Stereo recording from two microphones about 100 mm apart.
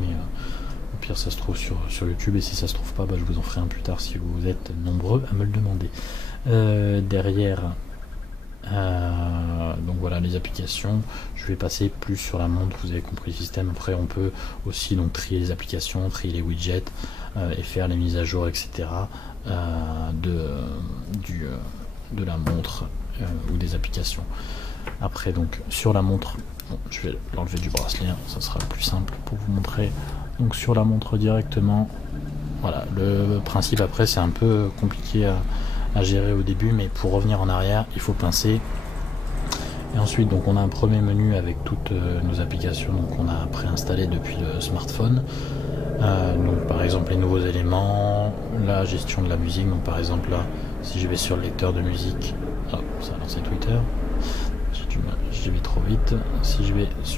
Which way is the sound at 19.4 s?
45° left (ahead or behind).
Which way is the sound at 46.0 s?
45° left (ahead or behind).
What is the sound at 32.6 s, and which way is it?
Speech, 40° left (ahead or behind).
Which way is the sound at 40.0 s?
45° left (ahead or behind).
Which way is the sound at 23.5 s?
40° left (ahead or behind).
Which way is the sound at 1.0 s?
45° left (ahead or behind).